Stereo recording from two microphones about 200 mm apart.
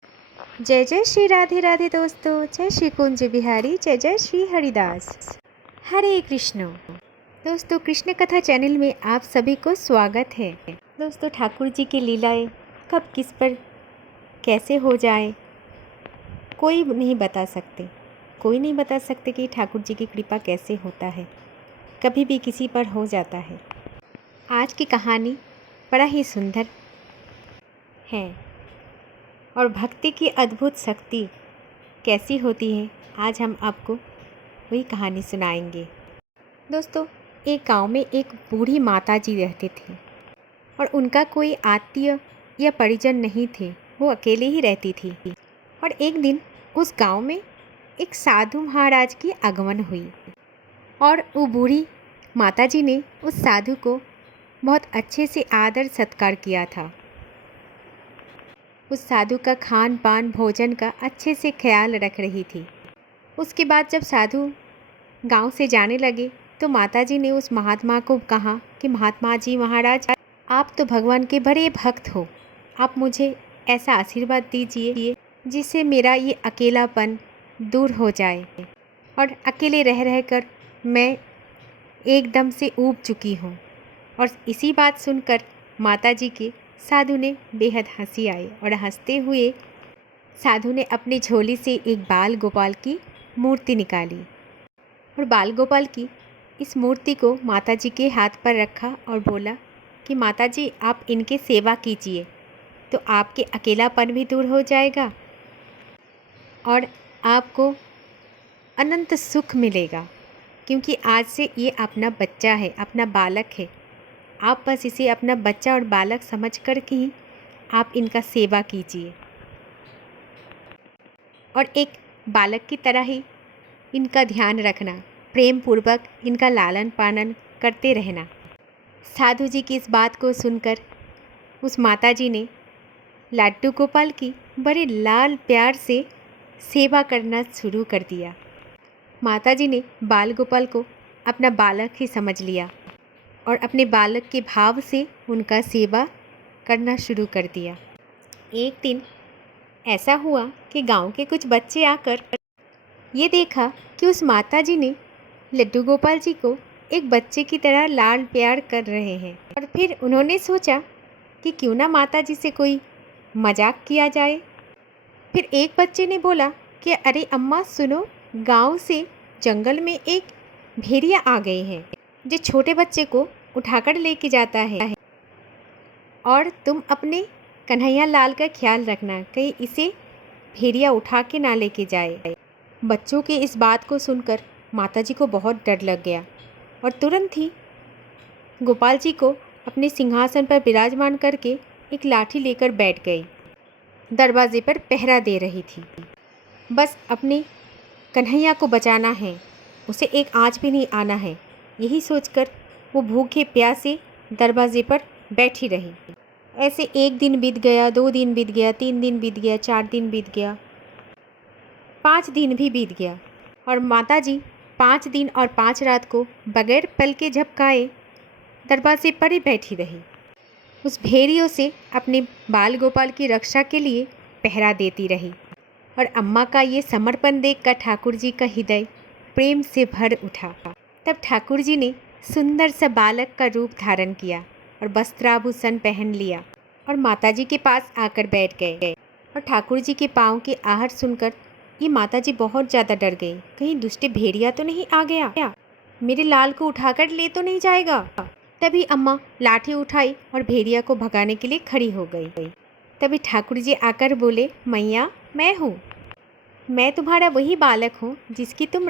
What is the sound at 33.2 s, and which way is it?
Speech, 30° right (ahead or behind).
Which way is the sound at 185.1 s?
15° right (ahead or behind).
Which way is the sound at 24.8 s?
40° right (ahead or behind).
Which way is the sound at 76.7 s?
40° right (ahead or behind).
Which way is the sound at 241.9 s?
30° right (ahead or behind).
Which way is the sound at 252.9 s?
30° right (ahead or behind).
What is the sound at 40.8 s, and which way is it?
Speech, 30° right (ahead or behind).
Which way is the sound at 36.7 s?
25° right (ahead or behind).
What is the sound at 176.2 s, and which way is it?
Speech, 40° right (ahead or behind).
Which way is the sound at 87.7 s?
40° right (ahead or behind).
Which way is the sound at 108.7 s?
35° right (ahead or behind).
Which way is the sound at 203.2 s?
30° right (ahead or behind).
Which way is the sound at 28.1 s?
30° right (ahead or behind).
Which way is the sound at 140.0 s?
45° right (ahead or behind).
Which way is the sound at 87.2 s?
Centre (ahead or behind).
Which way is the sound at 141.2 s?
45° right (ahead or behind).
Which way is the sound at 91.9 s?
45° right (ahead or behind).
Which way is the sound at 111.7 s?
45° right (ahead or behind).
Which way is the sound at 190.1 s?
30° right (ahead or behind).